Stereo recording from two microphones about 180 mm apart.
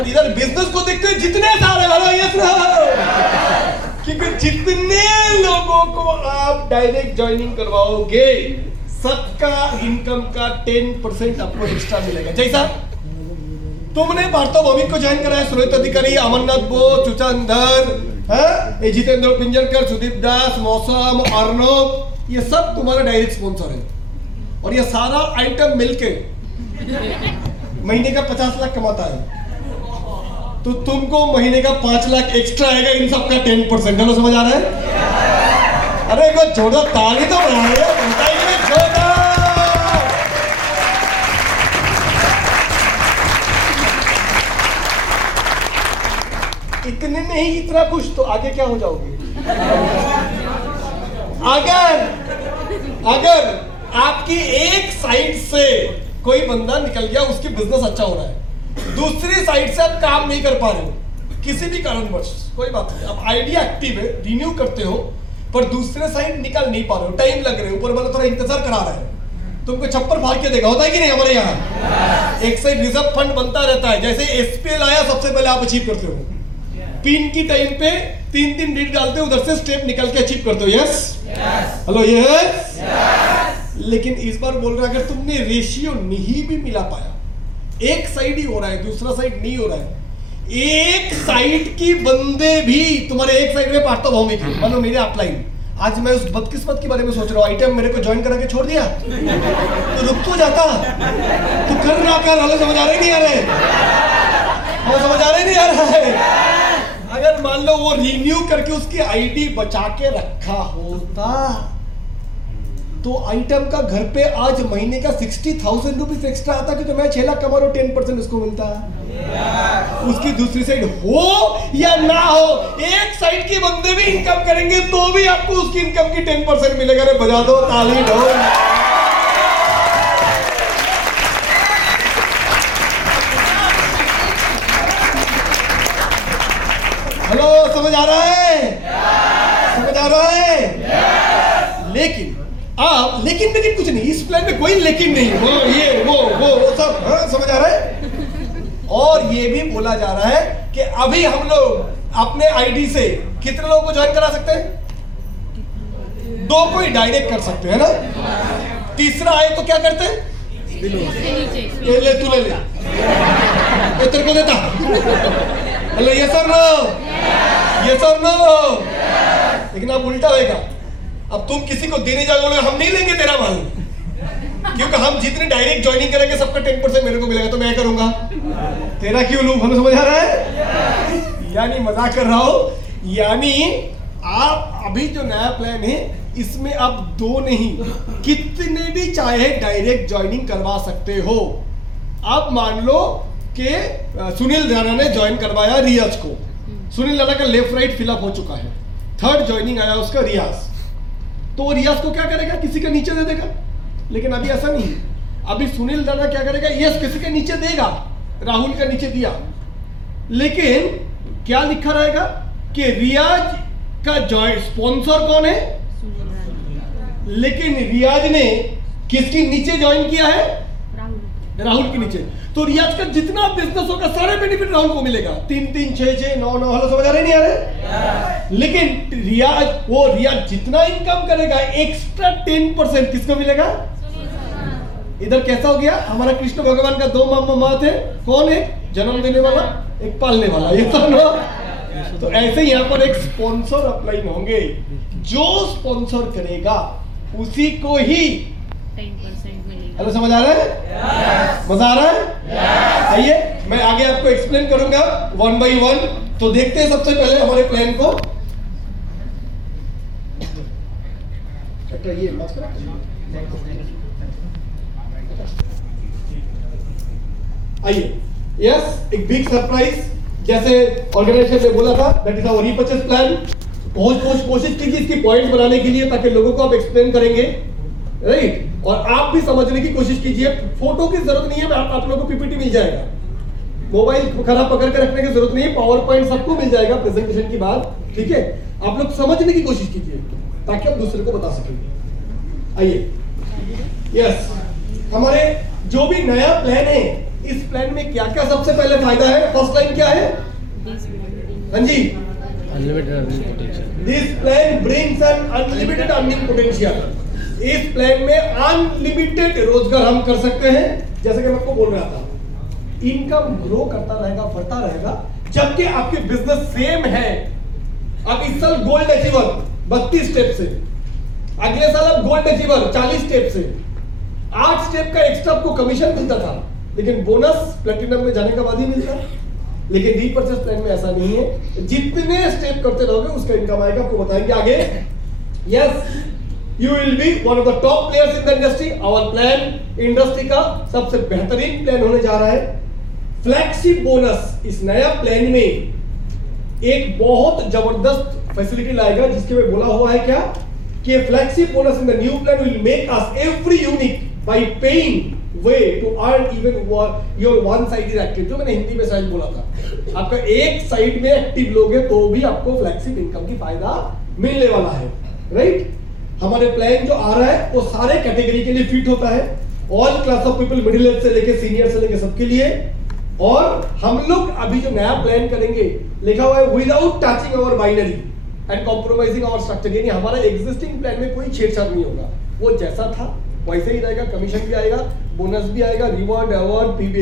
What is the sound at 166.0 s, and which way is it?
A man's voice, 55° left (ahead or behind).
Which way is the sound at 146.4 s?
50° left (ahead or behind).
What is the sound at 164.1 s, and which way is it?
A woman's voice, 60° left (ahead or behind).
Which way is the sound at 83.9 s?
40° left (ahead or behind).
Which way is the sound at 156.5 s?
30° left (ahead or behind).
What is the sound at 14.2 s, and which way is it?
Speech, 50° left (ahead or behind).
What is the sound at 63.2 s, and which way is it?
A man's voice, 30° left (ahead or behind).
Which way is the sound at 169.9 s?
25° left (ahead or behind).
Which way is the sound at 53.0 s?
25° left (ahead or behind).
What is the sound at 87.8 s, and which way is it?
A man's voice, 40° left (ahead or behind).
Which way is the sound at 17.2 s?
5° left (ahead or behind).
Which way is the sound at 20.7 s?
60° left (ahead or behind).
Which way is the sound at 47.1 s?
Centre (ahead or behind).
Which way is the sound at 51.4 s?
5° left (ahead or behind).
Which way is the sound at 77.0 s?
45° left (ahead or behind).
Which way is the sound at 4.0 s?
5° left (ahead or behind).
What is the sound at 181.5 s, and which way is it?
A man's voice, 15° left (ahead or behind).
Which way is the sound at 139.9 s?
50° left (ahead or behind).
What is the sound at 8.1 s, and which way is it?
A man's voice, 5° left (ahead or behind).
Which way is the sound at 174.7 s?
25° left (ahead or behind).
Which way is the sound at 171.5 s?
25° left (ahead or behind).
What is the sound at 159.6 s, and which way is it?
Speech, 35° left (ahead or behind).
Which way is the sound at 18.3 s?
50° left (ahead or behind).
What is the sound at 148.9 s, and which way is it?
A man's voice, 30° left (ahead or behind).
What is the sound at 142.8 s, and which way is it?
A man's voice, 50° left (ahead or behind).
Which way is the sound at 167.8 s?
30° left (ahead or behind).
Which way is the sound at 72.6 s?
30° left (ahead or behind).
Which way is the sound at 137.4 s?
50° left (ahead or behind).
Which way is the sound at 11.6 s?
Centre (ahead or behind).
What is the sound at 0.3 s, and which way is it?
Speech, 20° left (ahead or behind).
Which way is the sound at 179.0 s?
5° left (ahead or behind).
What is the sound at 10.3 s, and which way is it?
Speech, 40° left (ahead or behind).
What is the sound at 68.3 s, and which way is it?
A man's voice, 30° left (ahead or behind).